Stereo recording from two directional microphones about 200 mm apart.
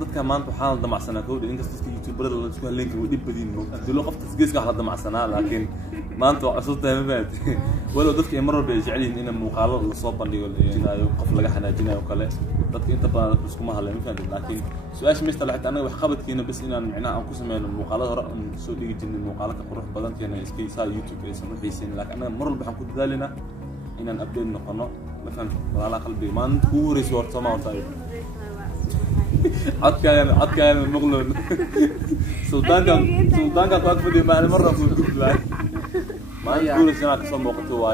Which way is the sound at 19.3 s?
20° left (ahead or behind).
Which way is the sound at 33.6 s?
20° left (ahead or behind).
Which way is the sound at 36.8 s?
20° left (ahead or behind).